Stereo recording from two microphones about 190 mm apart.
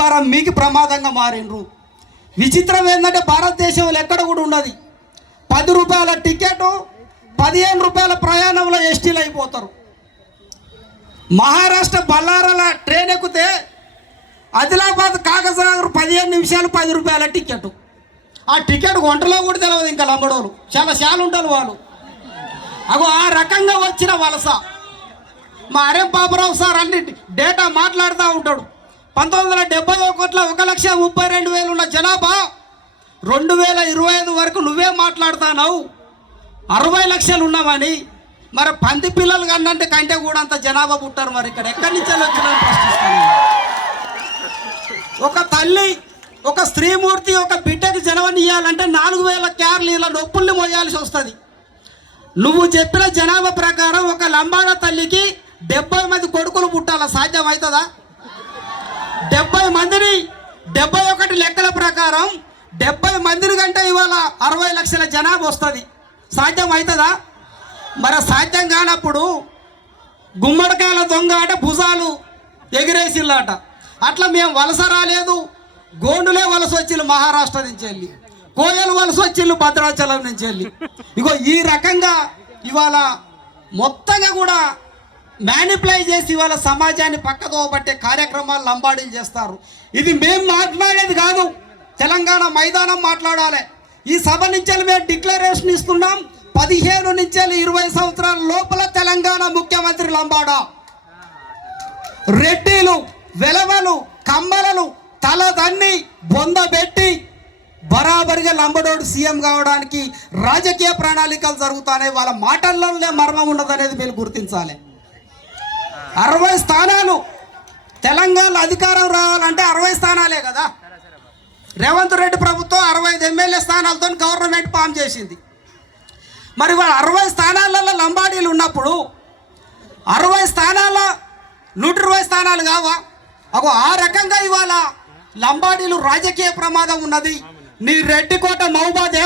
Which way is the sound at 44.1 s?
20° right (ahead or behind).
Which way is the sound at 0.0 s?
20° right (ahead or behind).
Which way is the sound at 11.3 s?
20° right (ahead or behind).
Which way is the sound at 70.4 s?
20° right (ahead or behind).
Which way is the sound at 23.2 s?
25° right (ahead or behind).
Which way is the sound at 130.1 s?
15° right (ahead or behind).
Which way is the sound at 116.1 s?
20° right (ahead or behind).